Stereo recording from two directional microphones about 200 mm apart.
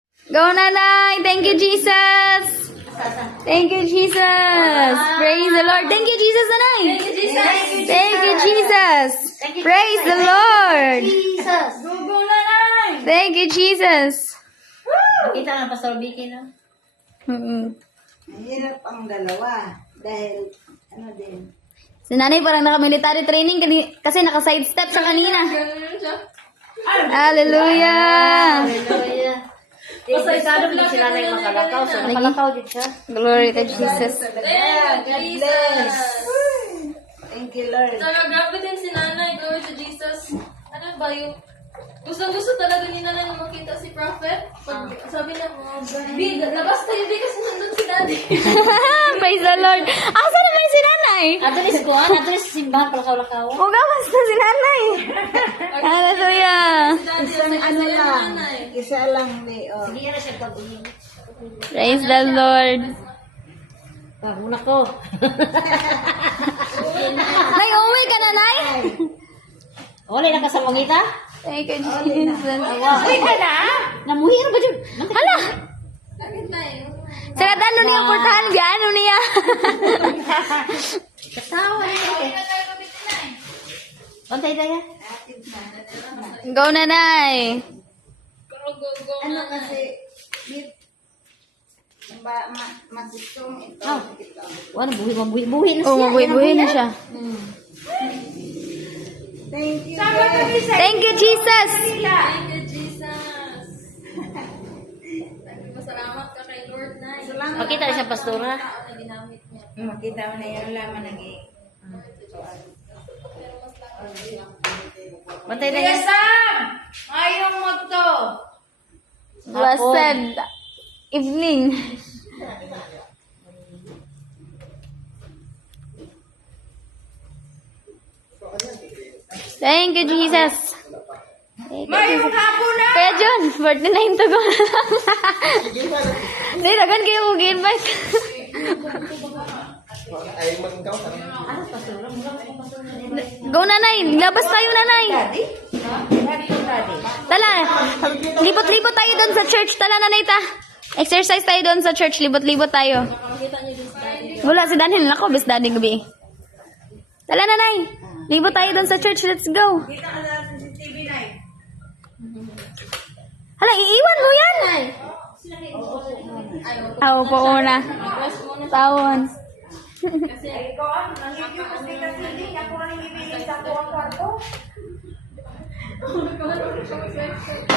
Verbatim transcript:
Go, Nanay. Thank you, Jesus. Thank you, Jesus. Praise the Lord. Thank you, Jesus, Nanay. Thank you, Jesus. Thank you, Jesus. Praise the Lord. Go, go, Nanay. Thank you, Jesus. Kita na, Pastor Vicky, no? Mm-mm. Mahirap ang dalawa. Dahil, ano din. Si Nanay parang naka-military training kasi naka-sidestep sa kanina. Hallelujah! Hallelujah! Pasaytado din si Nanay makalakaw. So, makalakaw din siya. Glory to Jesus. God bless. Thank you, Lord. Talaga din si Nanay. Glory to Jesus. Ano ba yung... Gusto-gusto talaga ni Nanay na makita si Prophet. Pag sabi na, Bi, labas tayo, Bi, kasi nandun si Nanay. Praise the Lord. Asa naman si Nanay? Adonis ko, adonis si simbahan, palakaw-lakaw. Hugawas na si Nanay. Hallelujah. Isang ano lang. Isa lang, Bi. Sige na siya pag-uwi. Praise the Lord. Pagmuna ko. Nay, uwi ka na, Nay? Wala na ka sa mangita? Thank you, Jesus. Uwi ka na? Namuhir ba dyan? Hala! Sa ano niya, portahan niya, ano niya? Katawa niya. Bantay na yan. Go, Nanay. Ano kasi, masitong ito. Ano, buhi-buhi na siya. Oo, mabuhi-buhi na siya. Thank you, Thank you, Jesus. Thank you, Jesus. Masalamat ka kay Lord na. Makita na siya, Pastora. Makita mo na yung laman ng i. Bantay na yan. Sam! Ayong mo to. Blessed evening. Thank you, Jesus. Mayong hapon na! Kaya John, birthday na yung tugo na lang. Hindi, nagan kayo mag-invite. Go, Nanay. Labas tayo, Nanay. Tala. Libot-libot tayo doon sa church. Tala, Nanay, ta. Exercise tayo doon sa church. Libot-libot tayo. Wala si Daniel. Ako, best daddy gabi. Tala, Nanay. Libot tayo doon sa church. Let's go. Kita ka na sa T V nine. Hala, iiwan mo yan. Ako po una. Tawon. Kasi ikaw ang nangigyo kasi kasi hindi ako ang ibigay sa kuwang kwarto.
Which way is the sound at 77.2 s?
5° left (ahead or behind).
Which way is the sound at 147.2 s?
10° left (ahead or behind).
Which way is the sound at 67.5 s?
15° left (ahead or behind).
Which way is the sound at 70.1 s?
25° left (ahead or behind).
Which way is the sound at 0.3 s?
Centre (ahead or behind).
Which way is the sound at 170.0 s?
20° left (ahead or behind).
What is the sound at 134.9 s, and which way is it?
A woman's voice, 10° left (ahead or behind).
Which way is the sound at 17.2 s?
10° left (ahead or behind).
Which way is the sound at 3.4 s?
Centre (ahead or behind).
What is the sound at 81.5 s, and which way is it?
A woman's voice, 15° left (ahead or behind).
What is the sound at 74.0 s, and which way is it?
A woman's voice, 20° left (ahead or behind).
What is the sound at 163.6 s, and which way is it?
A woman's voice, 10° left (ahead or behind).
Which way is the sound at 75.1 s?
5° left (ahead or behind).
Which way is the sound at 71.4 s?
Centre (ahead or behind).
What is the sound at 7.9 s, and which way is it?
Speech, 10° left (ahead or behind).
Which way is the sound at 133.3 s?
5° left (ahead or behind).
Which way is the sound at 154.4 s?
10° left (ahead or behind).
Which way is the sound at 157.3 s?
5° left (ahead or behind).